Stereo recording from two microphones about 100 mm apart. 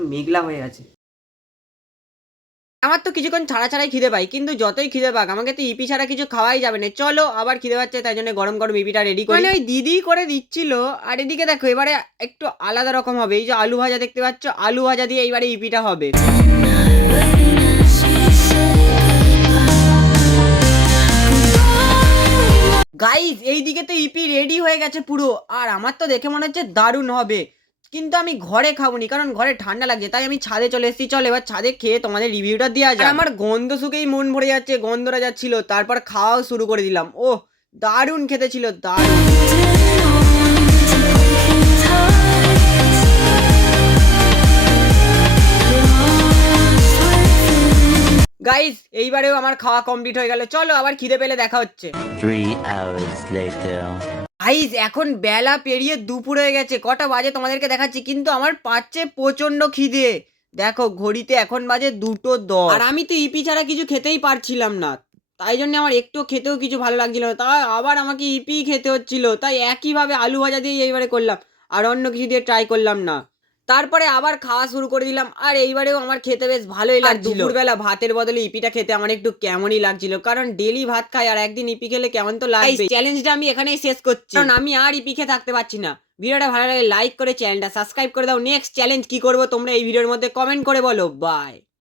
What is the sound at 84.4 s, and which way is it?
Speech, 50° left (ahead or behind).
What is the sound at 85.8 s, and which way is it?
Speech, 60° left (ahead or behind).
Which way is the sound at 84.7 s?
75° left (ahead or behind).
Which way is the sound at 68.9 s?
65° left (ahead or behind).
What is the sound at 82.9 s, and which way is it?
Speech, 90° left.